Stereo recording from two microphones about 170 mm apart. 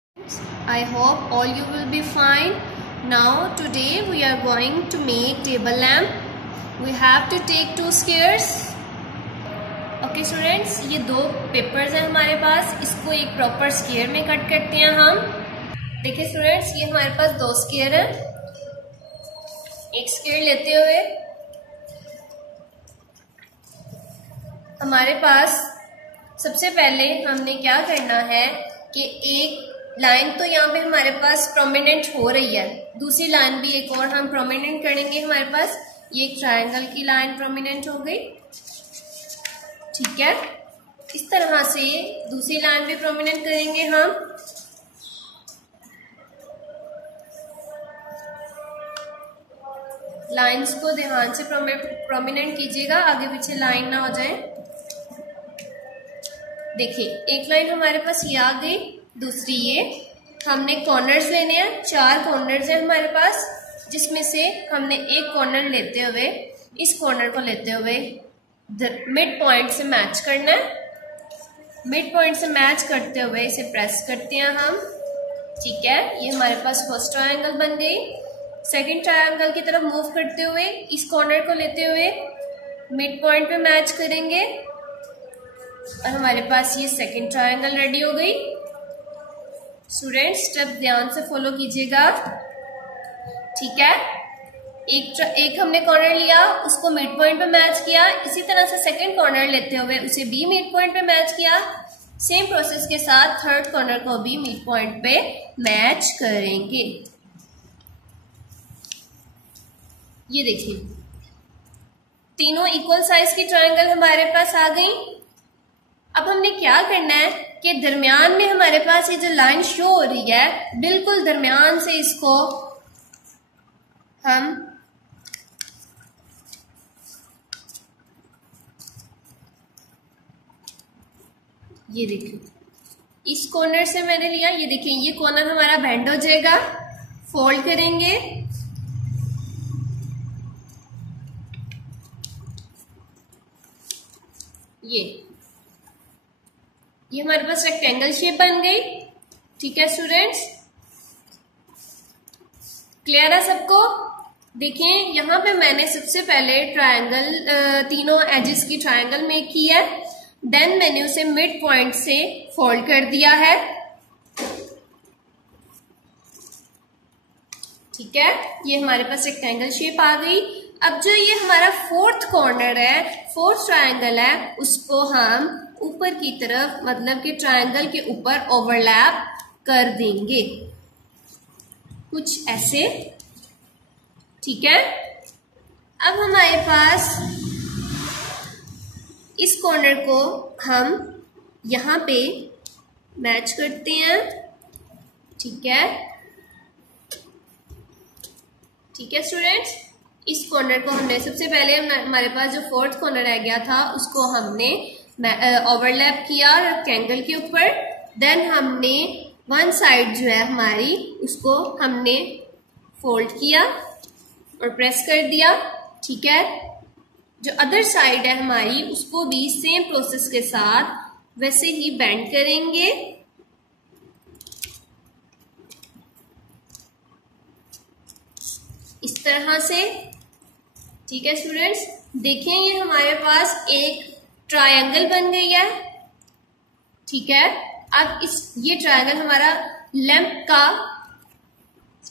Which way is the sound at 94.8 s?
75° right (ahead or behind).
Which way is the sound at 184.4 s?
70° right (ahead or behind).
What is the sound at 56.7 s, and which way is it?
A woman's voice, 70° right (ahead or behind).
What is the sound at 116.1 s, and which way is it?
A woman's voice, 70° right (ahead or behind).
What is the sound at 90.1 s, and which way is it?
A woman's voice, 70° right (ahead or behind).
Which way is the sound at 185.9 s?
70° right (ahead or behind).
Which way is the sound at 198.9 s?
65° right (ahead or behind).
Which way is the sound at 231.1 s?
65° right (ahead or behind).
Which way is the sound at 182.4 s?
65° right (ahead or behind).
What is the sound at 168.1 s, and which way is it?
A woman's voice, 60° right (ahead or behind).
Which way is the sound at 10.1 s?
90° right.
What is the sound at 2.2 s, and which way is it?
A woman's voice, 65° right (ahead or behind).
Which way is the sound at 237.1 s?
60° right (ahead or behind).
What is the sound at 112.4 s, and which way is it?
A woman's voice, 70° right (ahead or behind).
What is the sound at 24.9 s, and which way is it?
A woman's voice, 65° right (ahead or behind).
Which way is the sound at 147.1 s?
65° right (ahead or behind).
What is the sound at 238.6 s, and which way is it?
Speech, 60° right (ahead or behind).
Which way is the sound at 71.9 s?
70° right (ahead or behind).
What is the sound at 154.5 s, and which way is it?
A woman's voice, 70° right (ahead or behind).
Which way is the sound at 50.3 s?
70° right (ahead or behind).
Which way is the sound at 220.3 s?
70° right (ahead or behind).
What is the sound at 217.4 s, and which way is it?
A woman's voice, 65° right (ahead or behind).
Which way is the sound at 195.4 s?
70° right (ahead or behind).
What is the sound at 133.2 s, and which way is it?
A woman's voice, 75° right (ahead or behind).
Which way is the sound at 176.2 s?
65° right (ahead or behind).